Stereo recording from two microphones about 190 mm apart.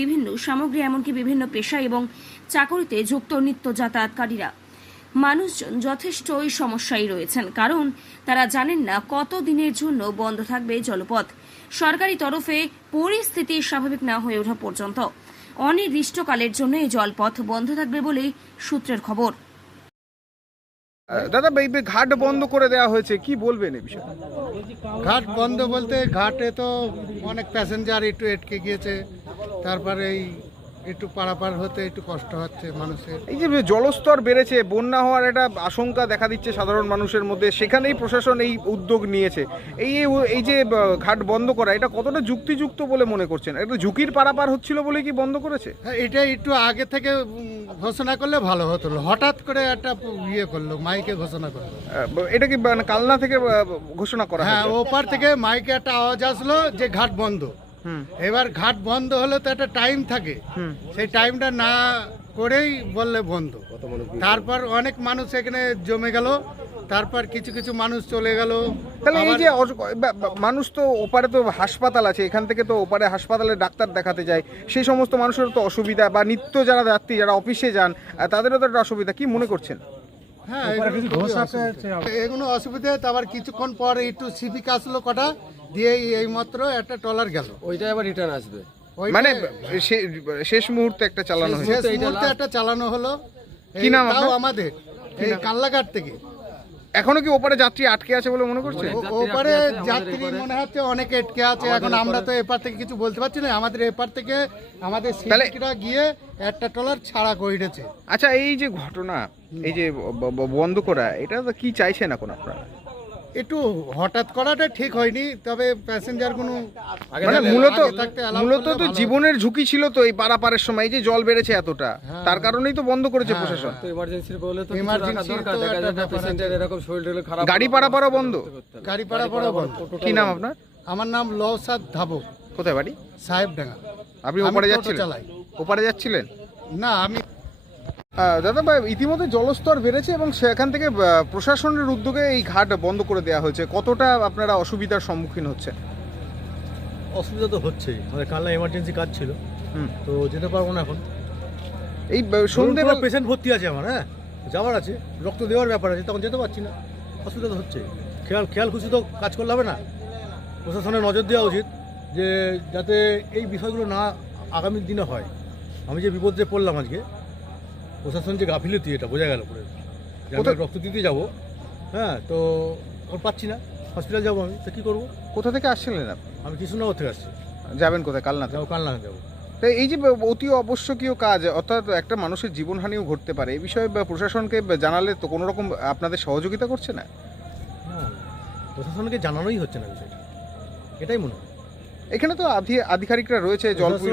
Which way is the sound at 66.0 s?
70° left (ahead or behind).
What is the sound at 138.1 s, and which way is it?
Speech, 15° left (ahead or behind).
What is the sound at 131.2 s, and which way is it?
Speech, 15° left (ahead or behind).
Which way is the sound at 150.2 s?
15° left (ahead or behind).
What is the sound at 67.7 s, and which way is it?
Speech, 70° left (ahead or behind).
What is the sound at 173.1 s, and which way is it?
Speech, 20° left (ahead or behind).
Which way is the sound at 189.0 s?
15° left (ahead or behind).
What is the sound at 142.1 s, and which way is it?
Speech, 15° left (ahead or behind).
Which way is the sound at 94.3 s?
20° left (ahead or behind).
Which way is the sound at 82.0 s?
50° left (ahead or behind).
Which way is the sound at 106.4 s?
20° left (ahead or behind).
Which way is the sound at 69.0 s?
20° left (ahead or behind).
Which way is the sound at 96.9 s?
10° left (ahead or behind).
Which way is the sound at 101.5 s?
15° left (ahead or behind).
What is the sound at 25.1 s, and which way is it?
Speech, 70° left (ahead or behind).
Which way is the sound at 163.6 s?
15° left (ahead or behind).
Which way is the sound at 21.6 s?
5° left (ahead or behind).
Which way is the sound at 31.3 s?
60° left (ahead or behind).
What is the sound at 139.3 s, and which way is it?
Speech, 25° left (ahead or behind).